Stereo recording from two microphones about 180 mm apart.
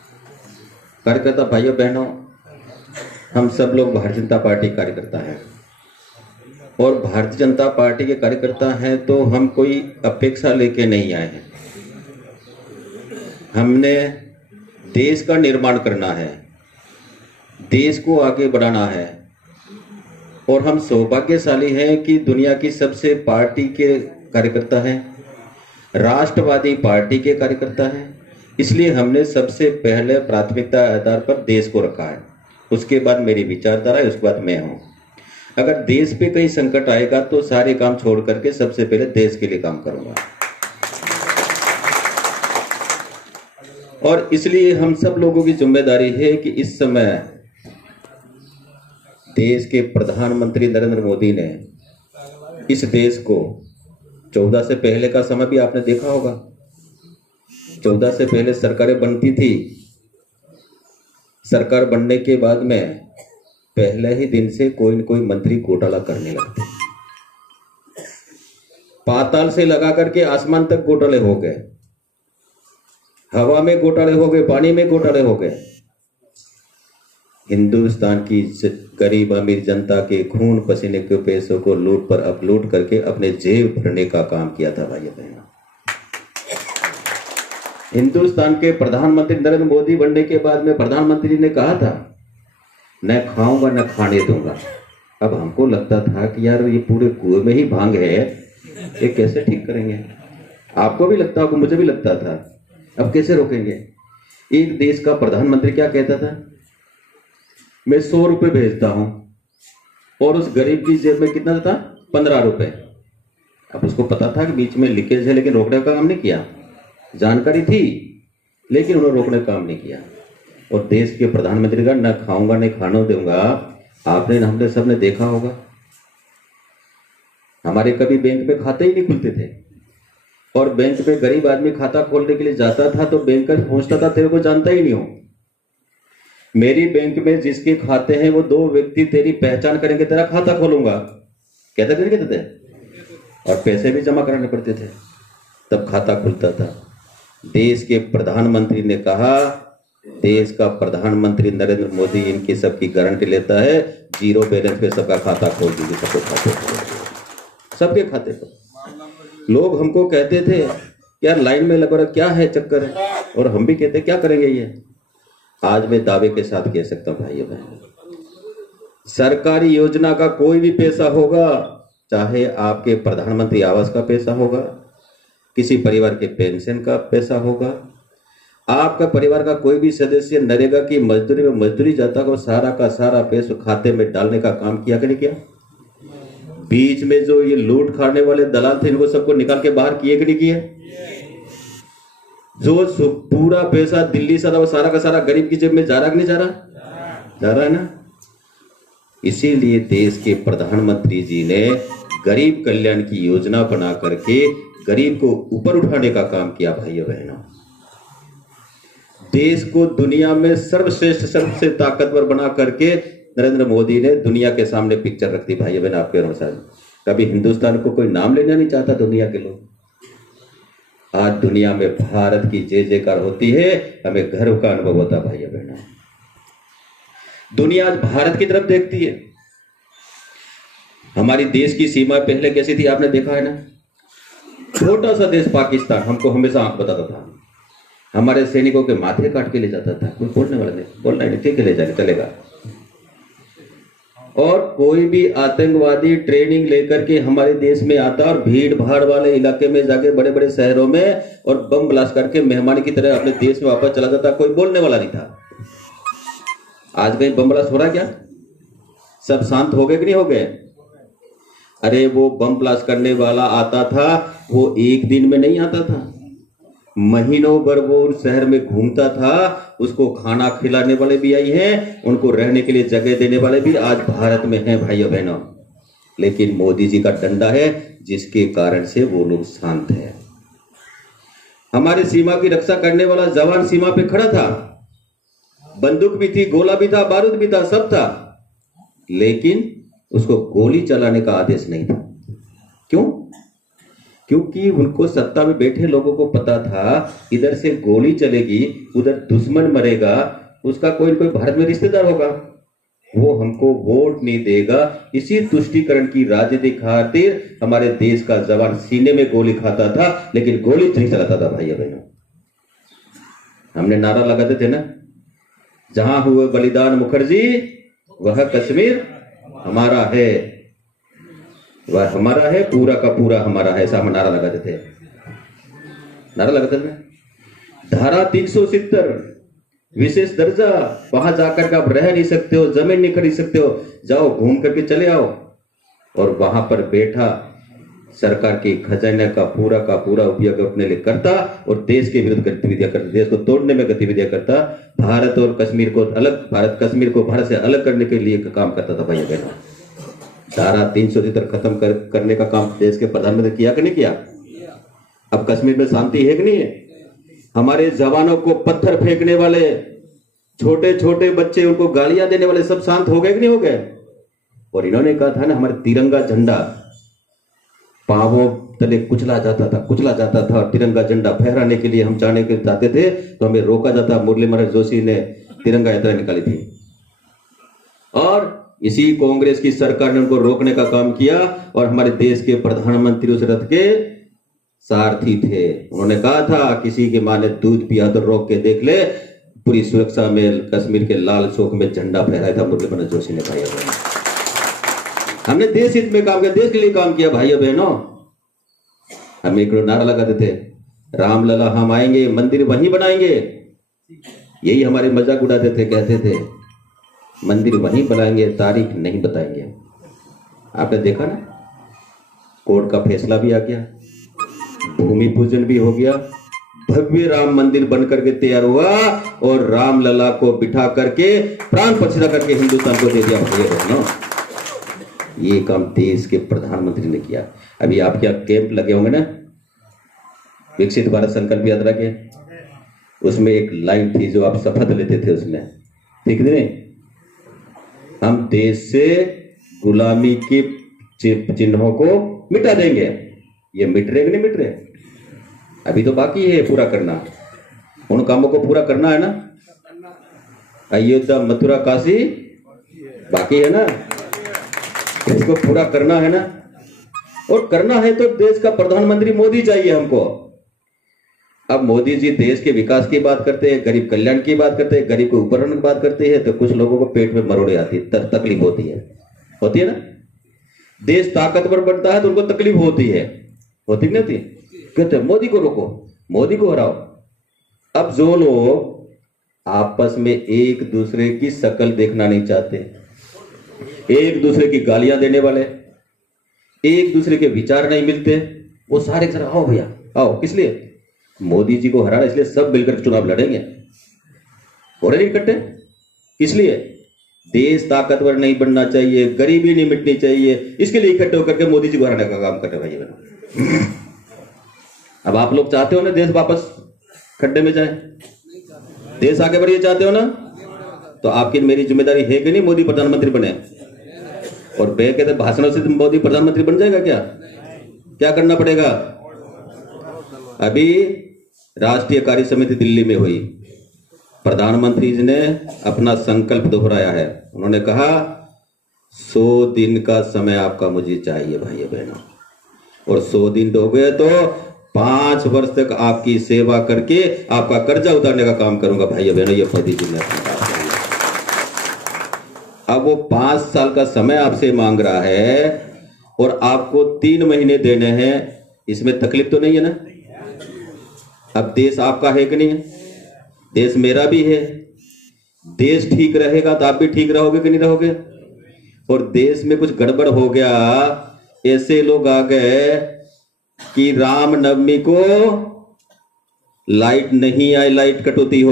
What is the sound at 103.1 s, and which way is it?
Speech, 65° left (ahead or behind).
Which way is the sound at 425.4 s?
70° left (ahead or behind).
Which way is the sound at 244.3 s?
65° left (ahead or behind).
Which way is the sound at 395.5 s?
70° left (ahead or behind).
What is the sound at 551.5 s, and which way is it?
A man's voice, 70° left (ahead or behind).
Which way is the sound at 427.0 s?
60° left (ahead or behind).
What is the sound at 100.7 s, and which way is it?
Speech, 65° left (ahead or behind).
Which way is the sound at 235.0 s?
70° left (ahead or behind).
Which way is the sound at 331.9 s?
60° left (ahead or behind).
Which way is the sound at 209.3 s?
75° left (ahead or behind).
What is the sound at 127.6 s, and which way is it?
Speech, 60° left (ahead or behind).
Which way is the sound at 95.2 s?
60° left (ahead or behind).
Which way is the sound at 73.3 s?
70° left (ahead or behind).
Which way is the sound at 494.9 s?
65° left (ahead or behind).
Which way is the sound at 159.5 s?
70° left (ahead or behind).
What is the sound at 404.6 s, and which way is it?
A man's voice, 65° left (ahead or behind).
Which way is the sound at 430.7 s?
60° left (ahead or behind).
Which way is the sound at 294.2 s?
65° left (ahead or behind).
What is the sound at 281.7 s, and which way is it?
A man's voice, 70° left (ahead or behind).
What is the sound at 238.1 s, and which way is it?
Speech, 65° left (ahead or behind).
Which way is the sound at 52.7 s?
70° left (ahead or behind).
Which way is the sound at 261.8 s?
55° left (ahead or behind).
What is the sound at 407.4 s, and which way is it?
Speech, 65° left (ahead or behind).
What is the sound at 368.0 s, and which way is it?
Speech, 65° left (ahead or behind).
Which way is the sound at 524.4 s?
70° left (ahead or behind).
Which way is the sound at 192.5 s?
80° left.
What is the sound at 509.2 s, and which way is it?
Speech, 70° left (ahead or behind).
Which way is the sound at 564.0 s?
75° left (ahead or behind).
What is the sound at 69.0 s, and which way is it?
Speech, 75° left (ahead or behind).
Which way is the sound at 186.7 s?
75° left (ahead or behind).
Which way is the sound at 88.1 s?
65° left (ahead or behind).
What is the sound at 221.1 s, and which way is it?
Speech, 70° left (ahead or behind).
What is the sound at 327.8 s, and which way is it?
Speech, 65° left (ahead or behind).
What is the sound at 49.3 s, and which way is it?
Speech, 70° left (ahead or behind).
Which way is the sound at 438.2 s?
60° left (ahead or behind).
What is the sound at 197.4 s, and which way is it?
Speech, 65° left (ahead or behind).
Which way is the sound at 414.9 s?
65° left (ahead or behind).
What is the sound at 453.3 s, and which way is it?
A man's voice, 65° left (ahead or behind).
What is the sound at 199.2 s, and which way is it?
Speech, 70° left (ahead or behind).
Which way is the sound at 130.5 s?
65° left (ahead or behind).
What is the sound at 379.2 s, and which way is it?
Speech, 65° left (ahead or behind).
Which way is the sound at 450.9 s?
65° left (ahead or behind).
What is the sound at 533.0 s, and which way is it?
Speech, 75° left (ahead or behind).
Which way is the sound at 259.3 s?
60° left (ahead or behind).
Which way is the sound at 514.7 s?
70° left (ahead or behind).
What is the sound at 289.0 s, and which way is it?
A man's voice, 65° left (ahead or behind).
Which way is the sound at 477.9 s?
65° left (ahead or behind).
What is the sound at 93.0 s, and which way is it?
A man's voice, 65° left (ahead or behind).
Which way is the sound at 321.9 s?
60° left (ahead or behind).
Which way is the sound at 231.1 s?
90° left.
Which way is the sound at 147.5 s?
75° left (ahead or behind).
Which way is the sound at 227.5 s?
90° left.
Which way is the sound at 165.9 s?
70° left (ahead or behind).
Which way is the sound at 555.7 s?
75° left (ahead or behind).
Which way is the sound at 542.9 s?
75° left (ahead or behind).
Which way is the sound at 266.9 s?
70° left (ahead or behind).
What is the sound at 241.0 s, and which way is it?
Speech, 60° left (ahead or behind).